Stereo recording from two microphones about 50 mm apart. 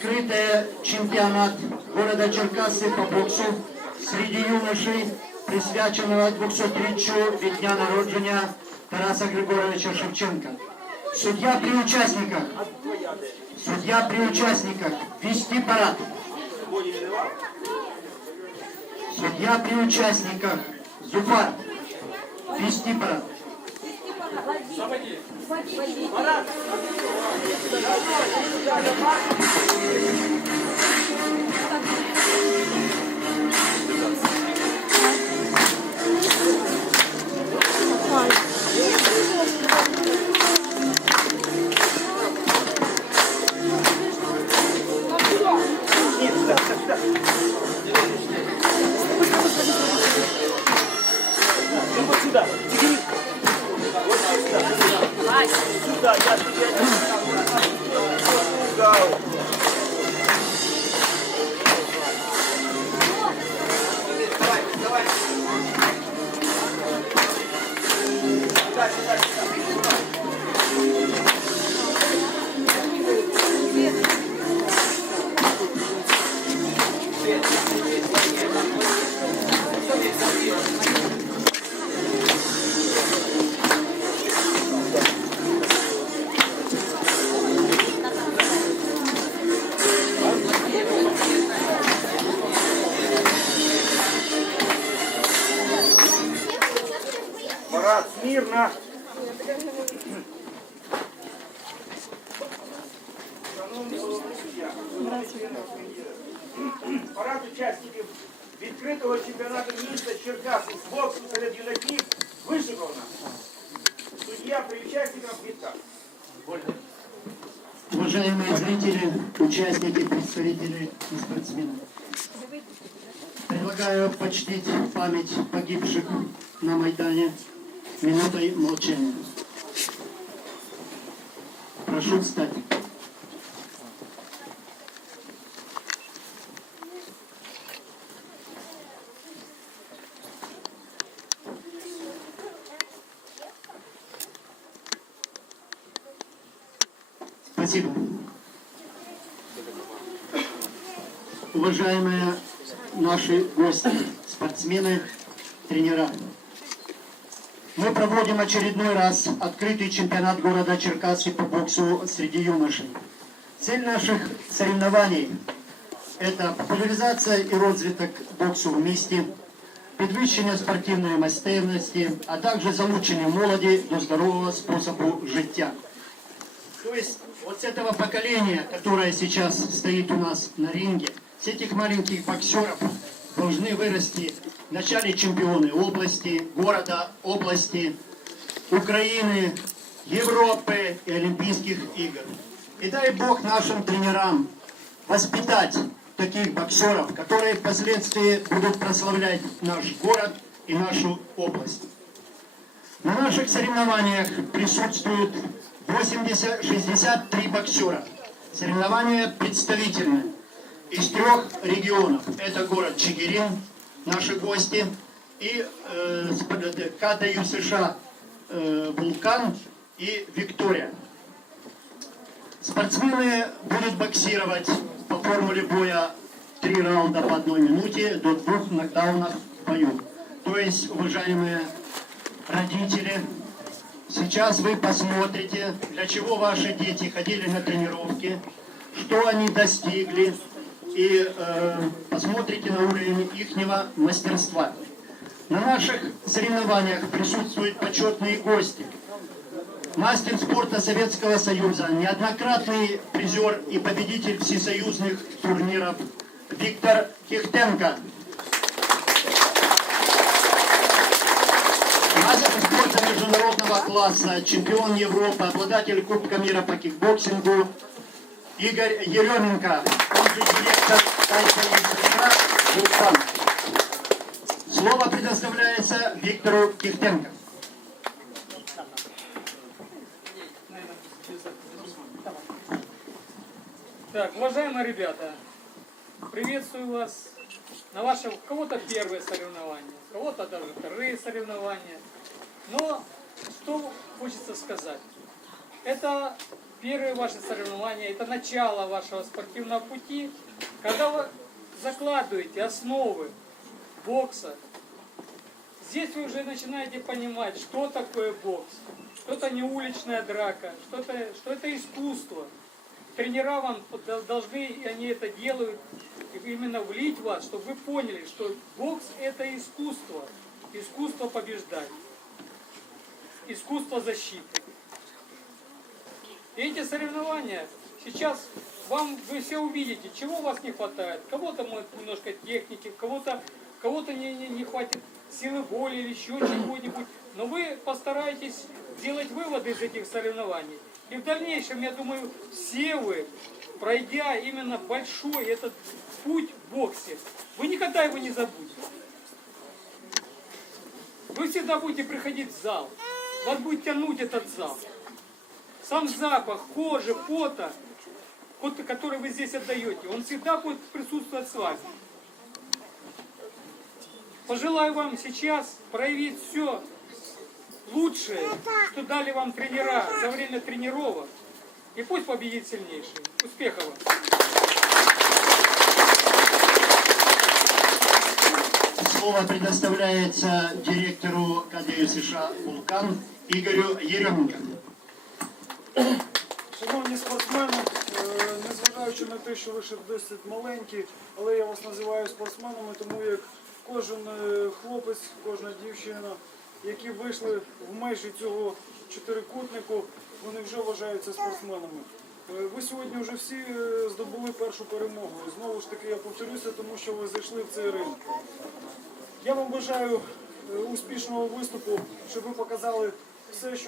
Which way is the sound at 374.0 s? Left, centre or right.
Right.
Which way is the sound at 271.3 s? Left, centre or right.
Right.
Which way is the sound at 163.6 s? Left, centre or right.
Right.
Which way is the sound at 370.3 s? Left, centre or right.
Right.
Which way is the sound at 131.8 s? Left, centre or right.
Right.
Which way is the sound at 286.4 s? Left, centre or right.
Right.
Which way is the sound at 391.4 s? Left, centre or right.
Right.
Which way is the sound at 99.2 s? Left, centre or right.
Right.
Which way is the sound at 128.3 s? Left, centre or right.
Right.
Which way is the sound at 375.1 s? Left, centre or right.
Right.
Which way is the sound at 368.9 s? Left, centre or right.
Right.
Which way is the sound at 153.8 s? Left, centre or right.
Right.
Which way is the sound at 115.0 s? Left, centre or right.
Right.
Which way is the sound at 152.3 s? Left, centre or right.
Right.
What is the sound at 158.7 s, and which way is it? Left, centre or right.
A man's voice, right.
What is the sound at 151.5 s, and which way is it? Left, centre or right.
Speech, right.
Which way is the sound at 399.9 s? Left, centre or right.
Right.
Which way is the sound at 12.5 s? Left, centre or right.
Right.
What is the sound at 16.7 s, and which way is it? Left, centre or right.
Speech, right.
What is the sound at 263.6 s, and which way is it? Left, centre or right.
Speech, right.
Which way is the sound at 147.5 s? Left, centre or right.
Right.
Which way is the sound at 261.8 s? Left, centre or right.
Right.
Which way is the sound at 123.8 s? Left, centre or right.
Right.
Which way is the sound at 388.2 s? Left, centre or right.
Right.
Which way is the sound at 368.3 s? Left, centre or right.
Right.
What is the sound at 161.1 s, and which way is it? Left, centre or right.
Speech, centre.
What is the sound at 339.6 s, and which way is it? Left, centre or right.
Speech, right.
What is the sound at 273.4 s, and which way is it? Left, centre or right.
Clapping, right.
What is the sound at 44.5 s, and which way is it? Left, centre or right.
Music, right.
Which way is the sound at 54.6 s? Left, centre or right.
Right.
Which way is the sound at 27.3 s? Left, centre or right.
Right.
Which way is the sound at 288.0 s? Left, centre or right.
Right.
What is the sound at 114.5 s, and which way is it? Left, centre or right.
Speech, right.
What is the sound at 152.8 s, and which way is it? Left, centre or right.
A man's voice, right.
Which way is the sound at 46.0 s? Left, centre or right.
Right.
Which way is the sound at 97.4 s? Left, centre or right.
Right.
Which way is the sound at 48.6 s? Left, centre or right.
Right.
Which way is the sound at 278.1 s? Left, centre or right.
Right.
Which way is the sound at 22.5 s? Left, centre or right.
Right.